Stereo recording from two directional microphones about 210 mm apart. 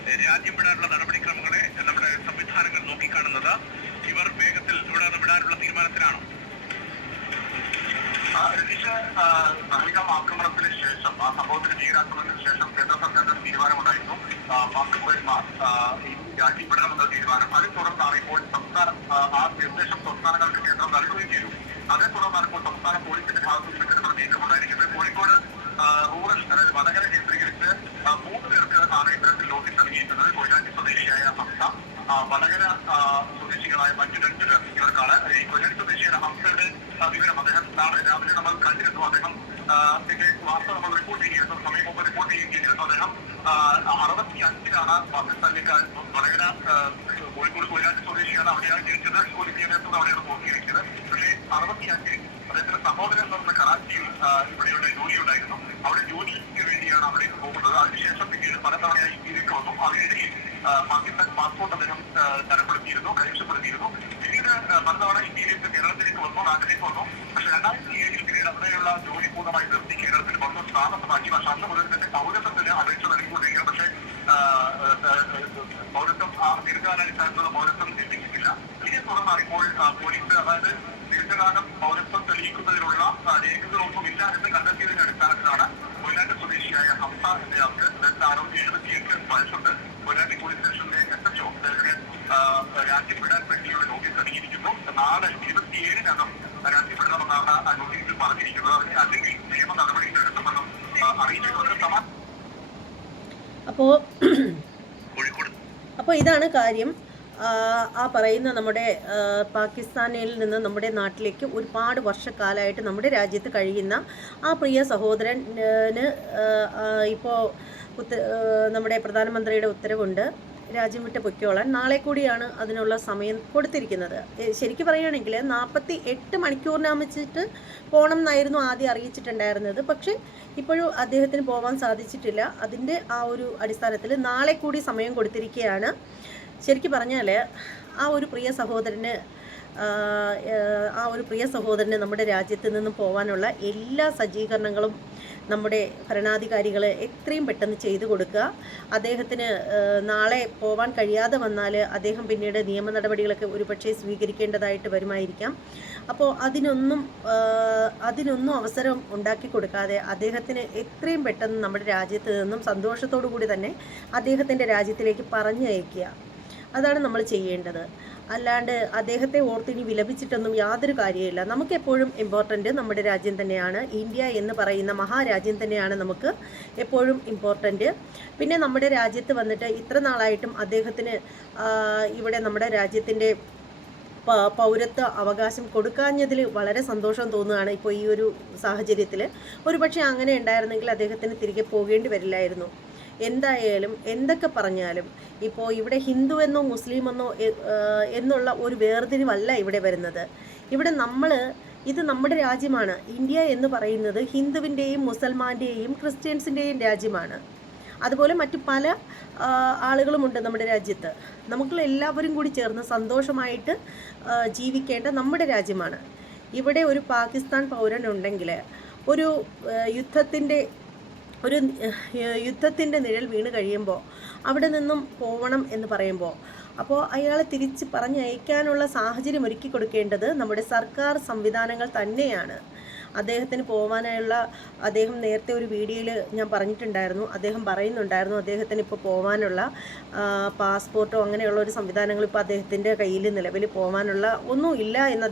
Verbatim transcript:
രാജ്യം വിടാനുള്ള നടപടിക്രമങ്ങളെ നമ്മുടെ സംവിധാനങ്ങൾ നോക്കിക്കാണുന്നത്. ഇവർ വേഗത്തിൽ ഇവിടെ നിന്ന് വിടാനുള്ള തീരുമാനത്തിലാണ്. പഹൽഗാം ആക്രമണത്തിന് ശേഷം, ആ സംഭവത്തിന് ഭീകരാക്രമണത്തിന് ശേഷം കേന്ദ്ര സർക്കാരിന്റെ തീരുമാനമുണ്ടായിരുന്നു പാക് പൗരന്മാർ ഈ രാജ്യം വിടണമെന്ന തീരുമാനം. അതിനെ തുടർന്നാണ് ഇപ്പോൾ സംസ്ഥാനം ആ നിർദ്ദേശം സംസ്ഥാനങ്ങൾക്ക് കേന്ദ്രം നൽകുകയും ചെയ്തു. അതേ തുടർന്നാണ് ഇപ്പോൾ സംസ്ഥാന പോലീസിന്റെ ഭാഗത്ത് നിന്ന് ഇത്തരത്തിലുള്ള നീക്കമുണ്ടായിരിക്കുന്നത്. കോഴിക്കോട് റൂറൽ, അതായത് വടകര കേന്ദ്രീകരിച്ച് മൂന്ന് പേർക്ക് ആണ് ഇത്തരത്തിൽ നോട്ടീസ് നൽകിയിരിക്കുന്നത്. കൊയിലാണ്ടി സ്വദേശിയായ ഹംസ, വടകര സ്വദേശികളായ മറ്റു രണ്ടു പേർ ഇവർക്കാണ്. ഈ കൊയിലാണ്ടി സ്വദേശിയായ ഹംസയുടെ വിവരം അദ്ദേഹം നാളെ രാവിലെ നമ്മൾ കണ്ടിരുന്നു. അദ്ദേഹം വാർത്ത നമ്മൾ റിപ്പോർട്ട് ചെയ്യുകയായിരുന്നു, സമയം മുമ്പ് റിപ്പോർട്ട് ചെയ്യുകയും ചെയ്തിരുന്നു. അദ്ദേഹം അറുപത്തി അഞ്ചിലാണ് പാകിസ്ഥാനിലേക്ക് വടകര കോഴിക്കോട് കൊയിലാണ്ടി സ്വദേശിയാണ്. അവിടെയാണ് ജനിച്ചത്. സ്കൂൾ വിദ്യാഭ്യാസത്തോടെ അവിടെയാണ് പൂർത്തീകരിച്ചത്. പക്ഷേ അറുപത്തി അഞ്ചിൽ അദ്ദേഹത്തിന്റെ സഹോദരൻ എന്ന് പറഞ്ഞ കറാച്ചിയിൽ ഇവിടെയുള്ള ജോലി ഉണ്ടായിരുന്നു. അവിടെ ജോലിക്ക് വേണ്ടിയാണ് അവിടേക്ക് പോകുന്നത്. അതിനുശേഷം പിന്നീട് പലതവണയായി ഇന്ത്യയിലേക്ക് വന്നു. അതിനിടയിൽ പാകിസ്ഥാൻ പാസ്പോർട്ട് അദ്ദേഹം തരപ്പെടുത്തിയിരുന്നു, കൈവശപ്പെടുത്തിയിരുന്നു. പിന്നീട് പലതവണ ഇന്ത്യയിലേക്ക് കേരളത്തിലേക്ക് വന്നു, നാട്ടിലേക്ക് വന്നു. പക്ഷെ രണ്ടായിരത്തി ഏഴിൽ പിന്നീട് അവിടെയുള്ള ജോലി പൂർണ്ണമായി നിർത്തി കേരളത്തിൽ വന്നു താമസമാക്കി. പക്ഷെ അന്ന് മുതൽ തന്നെ പൗരത്വത്തിന് അപേക്ഷ നൽകിക്കൊണ്ടിരിക്കുക. പക്ഷേ പൗരത്വം ആ ദീർഘകാലാടിസ്ഥാനത്തുള്ള പൗരത്വം ലഭിക്കുന്നില്ല. ഇതിനെ തുടർന്നാണ് ഇപ്പോൾ പോലീസ്, അതായത് ദീർഘകാലം പൗരത്വം തെളിയിക്കുന്നതിനുള്ള രേഖകളൊന്നും ഇല്ല എന്ന് കണ്ടെത്തിയതിന്റെ അടിസ്ഥാനത്തിലാണ് കൊയിലാണ്ടി സ്വദേശിയായ ഹംസ എന്നയാൾക്ക് ആരോഗ്യ എഴുപത്തിയെട്ട് വയസ്സുണ്ട്. കൊയിലാണ്ടി പോലീസ് സ്റ്റേഷനിലെ എസ് എച്ച് ഒ അദ്ദേഹത്തിന് രാജ്യം വിടാൻ വേണ്ടിയുള്ള നോട്ടീസ് നൽകിയിരിക്കുന്നു. നാളെ ഇരുപത്തിയേഴിനകം രാജ്യം വിടണമെന്നാണ് ആ നോട്ടീസിൽ പറഞ്ഞിരിക്കുന്നത്. അതിന് അല്ലെങ്കിൽ നിയമ നടപടികൾ എടുക്കുമെന്നും അറിയിച്ചിട്ടുണ്ട്. അപ്പോ അപ്പോൾ ഇതാണ് കാര്യം. ആ പറയുന്ന നമ്മുടെ പാകിസ്ഥാനിൽ നിന്ന് നമ്മുടെ നാട്ടിലേക്ക് ഒരുപാട് വർഷക്കാലമായിട്ട് നമ്മുടെ രാജ്യത്ത് കഴിയുന്ന ആ പ്രിയ സഹോദരന് ഇപ്പോൾ ഉത്ത നമ്മുടെ പ്രധാനമന്ത്രിയുടെ ഉത്തരവുണ്ട്, രാജ്യം വിട്ട് പൊയ്ക്കോളാൻ. നാളെ കൂടിയാണ് അതിനുള്ള സമയം കൊടുത്തിരിക്കുന്നത്. ശരിക്കും പറയുകയാണെങ്കിൽ നാൽപ്പത്തി എട്ട് മണിക്കൂറിനമിച്ചിട്ട് പോകണം എന്നായിരുന്നു ആദ്യം അറിയിച്ചിട്ടുണ്ടായിരുന്നത്. പക്ഷേ ഇപ്പോഴും അദ്ദേഹത്തിന് പോകാൻ സാധിച്ചിട്ടില്ല. അതിൻ്റെ ആ ഒരു അടിസ്ഥാനത്തിൽ നാളെ കൂടി സമയം കൊടുത്തിരിക്കുകയാണ്. ശരിക്കും പറഞ്ഞാൽ ആ ഒരു പ്രിയ സഹോദരന് ആ ഒരു പ്രിയ സഹോദരന് നമ്മുടെ രാജ്യത്ത് നിന്നും പോകാനുള്ള എല്ലാ സജ്ജീകരണങ്ങളും നമ്മുടെ ഭരണാധികാരികൾ എത്രയും പെട്ടെന്ന് ചെയ്തു കൊടുക്കുക. അദ്ദേഹത്തിന് നാളെ പോവാൻ കഴിയാതെ വന്നാൽ അദ്ദേഹം പിന്നീട് നിയമ നടപടികളൊക്കെ ഒരുപക്ഷെ സ്വീകരിക്കേണ്ടതായിട്ട് വരുമായിരിക്കാം. അപ്പോൾ അതിനൊന്നും അതിനൊന്നും അവസരം ഉണ്ടാക്കി കൊടുക്കാതെ അദ്ദേഹത്തിന് എത്രയും പെട്ടെന്ന് നമ്മുടെ രാജ്യത്ത് നിന്നും സന്തോഷത്തോടു കൂടി തന്നെ അദ്ദേഹത്തിൻ്റെ രാജ്യത്തിലേക്ക് പറഞ്ഞയക്കുക. അതാണ് നമ്മൾ ചെയ്യേണ്ടത്. അല്ലാണ്ട് അദ്ദേഹത്തെ ഓർത്തിനി വിലപിച്ചിട്ടൊന്നും യാതൊരു കാര്യമില്ല. നമുക്കെപ്പോഴും ഇമ്പോർട്ടൻ്റ് നമ്മുടെ രാജ്യം തന്നെയാണ്. ഇന്ത്യ എന്ന് പറയുന്ന മഹാരാജ്യം തന്നെയാണ് നമുക്ക് എപ്പോഴും ഇമ്പോർട്ടൻ്റ്. പിന്നെ നമ്മുടെ രാജ്യത്ത് വന്നിട്ട് ഇത്ര നാളായിട്ടും അദ്ദേഹത്തിന് ഇവിടെ നമ്മുടെ രാജ്യത്തിൻ്റെ പൗരത്വ അവകാശം കൊടുക്കാഞ്ഞതിൽ വളരെ സന്തോഷം തോന്നുകയാണ് ഇപ്പോൾ ഈ ഒരു സാഹചര്യത്തിൽ. ഒരുപക്ഷെ അങ്ങനെ ഉണ്ടായിരുന്നെങ്കിൽ അദ്ദേഹത്തിന് തിരികെ പോകേണ്ടി വരില്ലായിരുന്നു. എന്തായാലും എന്തൊക്കെ പറഞ്ഞാലും ഇപ്പോൾ ഇവിടെ ഹിന്ദു എന്നോ മുസ്ലിം എന്നോ എന്നുള്ള ഒരു വേർതിരിവല്ല ഇവിടെ വരുന്നത്. ഇവിടെ നമ്മൾ ഇത് നമ്മുടെ രാജ്യമാണ്. ഇന്ത്യ എന്ന് പറയുന്നത് ഹിന്ദുവിൻ്റെയും മുസൽമാൻ്റെയും ക്രിസ്ത്യൻസിൻ്റെയും രാജ്യമാണ്. അതുപോലെ മറ്റു പല ആളുകളുമുണ്ട് നമ്മുടെ രാജ്യത്ത്. നമുക്ക് എല്ലാവരും കൂടി ചേർന്ന് സന്തോഷമായിട്ട് ജീവിക്കേണ്ട നമ്മുടെ രാജ്യമാണ്. ഇവിടെ ഒരു പാകിസ്ഥാൻ പൗരനുണ്ടെങ്കിൽ ഒരു യുദ്ധത്തിൻ്റെ ഒരു യുദ്ധത്തിൻ്റെ നിഴൽ വീണ് കഴിയുമ്പോൾ അവിടെ നിന്നും പോകണം എന്ന് പറയുമ്പോൾ അപ്പോൾ അയാളെ തിരിച്ച് പറഞ്ഞയക്കാനുള്ള സാഹചര്യം ഒരുക്കി കൊടുക്കേണ്ടത് നമ്മുടെ സർക്കാർ സംവിധാനങ്ങൾ തന്നെയാണ്. അദ്ദേഹത്തിന് പോകാനുള്ള അദ്ദേഹം നേരത്തെ ഒരു വീഡിയോയിൽ ഞാൻ പറഞ്ഞിട്ടുണ്ടായിരുന്നു. അദ്ദേഹം പറയുന്നുണ്ടായിരുന്നു അദ്ദേഹത്തിന് ഇപ്പോൾ പോകാനുള്ള പാസ്പോർട്ടോ അങ്ങനെയുള്ള ഒരു സംവിധാനങ്ങൾ ഇപ്പോൾ അദ്ദേഹത്തിൻ്റെ കയ്യിൽ നിലവിൽ പോകാനുള്ള ഒന്നും ഇല്ല എന്ന്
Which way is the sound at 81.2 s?
30° left (ahead or behind).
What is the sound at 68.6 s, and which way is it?
Vehicle, 30° left (ahead or behind).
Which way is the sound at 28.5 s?
30° left (ahead or behind).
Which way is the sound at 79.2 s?
25° left (ahead or behind).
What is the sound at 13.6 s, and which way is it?
Speech, 30° left (ahead or behind).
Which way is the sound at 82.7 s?
25° left (ahead or behind).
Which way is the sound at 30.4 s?
30° left (ahead or behind).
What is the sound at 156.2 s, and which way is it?
A woman's voice, 5° left (ahead or behind).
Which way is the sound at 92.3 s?
25° left (ahead or behind).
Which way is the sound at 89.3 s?
30° left (ahead or behind).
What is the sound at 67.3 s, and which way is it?
Telephone, 30° left (ahead or behind).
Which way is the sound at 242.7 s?
10° left (ahead or behind).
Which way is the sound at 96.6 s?
25° left (ahead or behind).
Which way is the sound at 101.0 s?
25° left (ahead or behind).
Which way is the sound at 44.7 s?
25° left (ahead or behind).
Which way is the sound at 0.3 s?
30° left (ahead or behind).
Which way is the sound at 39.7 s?
25° left (ahead or behind).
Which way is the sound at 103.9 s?
Centre (ahead or behind).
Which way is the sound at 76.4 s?
30° left (ahead or behind).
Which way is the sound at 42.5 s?
30° left (ahead or behind).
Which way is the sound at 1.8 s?
30° left (ahead or behind).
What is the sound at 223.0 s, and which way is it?
A woman's voice, 5° left (ahead or behind).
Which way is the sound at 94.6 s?
30° left (ahead or behind).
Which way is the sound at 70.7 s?
30° left (ahead or behind).